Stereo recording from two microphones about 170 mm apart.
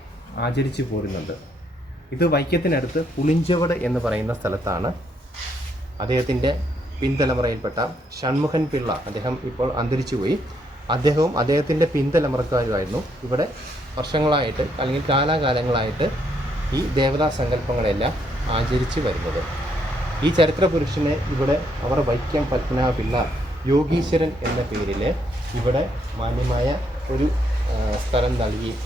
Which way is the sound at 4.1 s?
15° right (ahead or behind).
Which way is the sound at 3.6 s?
15° left (ahead or behind).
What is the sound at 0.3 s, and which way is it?
Speech, 75° left (ahead or behind).